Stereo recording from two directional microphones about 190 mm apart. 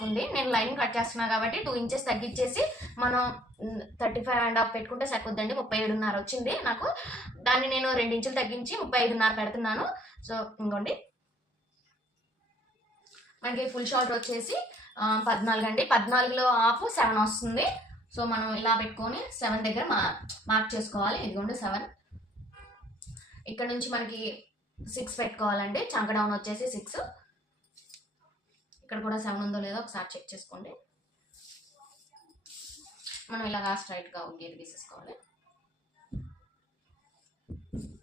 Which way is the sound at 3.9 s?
10° left (ahead or behind).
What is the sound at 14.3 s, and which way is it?
A woman's voice, 20° left (ahead or behind).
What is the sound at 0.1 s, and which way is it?
A woman's voice, 5° left (ahead or behind).